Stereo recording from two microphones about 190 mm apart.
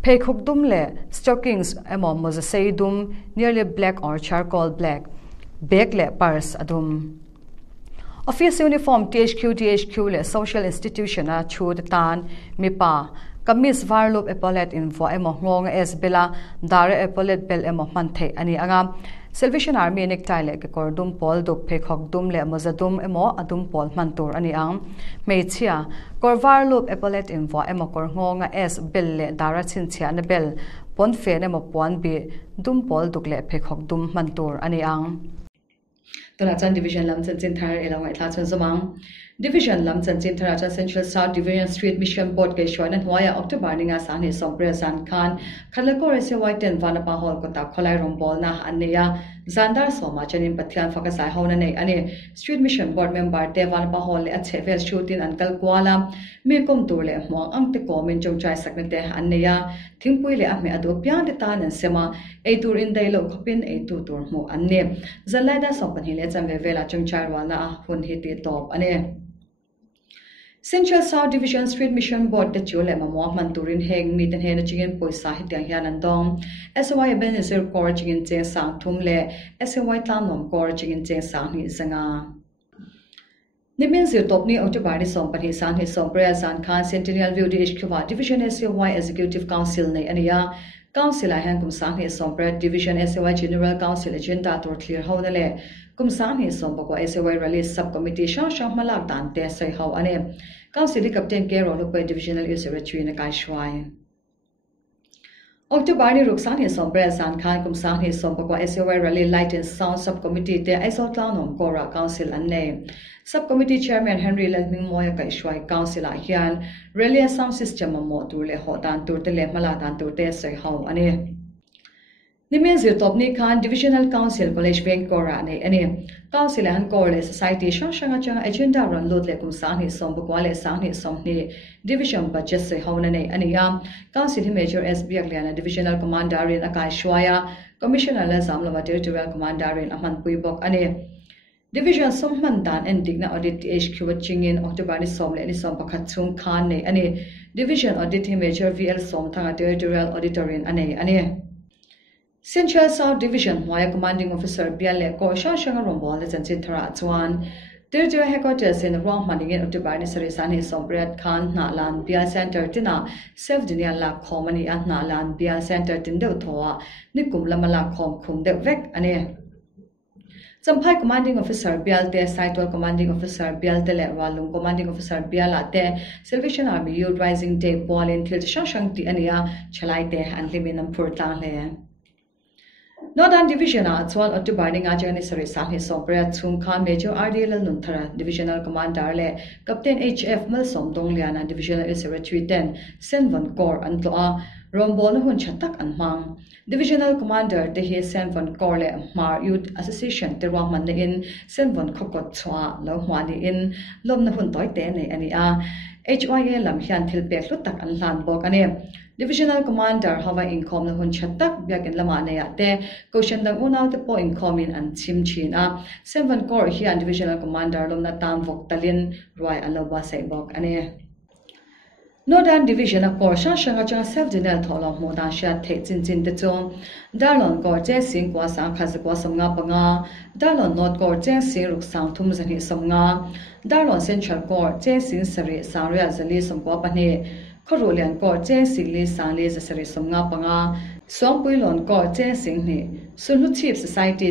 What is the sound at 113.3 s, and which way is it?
Speech, 35° right (ahead or behind).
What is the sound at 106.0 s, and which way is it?
Speech, 35° right (ahead or behind).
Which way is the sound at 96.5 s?
35° right (ahead or behind).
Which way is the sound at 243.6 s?
35° right (ahead or behind).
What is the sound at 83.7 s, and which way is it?
Speech, 35° right (ahead or behind).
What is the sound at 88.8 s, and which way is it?
Speech, 35° right (ahead or behind).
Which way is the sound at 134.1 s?
35° right (ahead or behind).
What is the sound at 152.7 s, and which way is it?
A woman's voice, 35° right (ahead or behind).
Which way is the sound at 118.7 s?
55° right (ahead or behind).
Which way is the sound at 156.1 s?
35° right (ahead or behind).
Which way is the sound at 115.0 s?
35° right (ahead or behind).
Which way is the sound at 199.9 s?
35° right (ahead or behind).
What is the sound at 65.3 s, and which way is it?
A woman's voice, 35° right (ahead or behind).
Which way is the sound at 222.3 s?
35° right (ahead or behind).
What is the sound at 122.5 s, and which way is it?
Speech, 35° right (ahead or behind).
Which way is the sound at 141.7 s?
35° right (ahead or behind).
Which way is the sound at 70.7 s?
35° right (ahead or behind).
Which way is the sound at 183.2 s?
35° right (ahead or behind).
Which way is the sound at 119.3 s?
35° right (ahead or behind).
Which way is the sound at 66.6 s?
35° right (ahead or behind).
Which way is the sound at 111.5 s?
40° right (ahead or behind).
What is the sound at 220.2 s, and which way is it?
A woman's voice, 40° right (ahead or behind).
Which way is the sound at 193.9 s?
35° right (ahead or behind).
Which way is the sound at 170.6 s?
35° right (ahead or behind).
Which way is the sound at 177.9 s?
35° right (ahead or behind).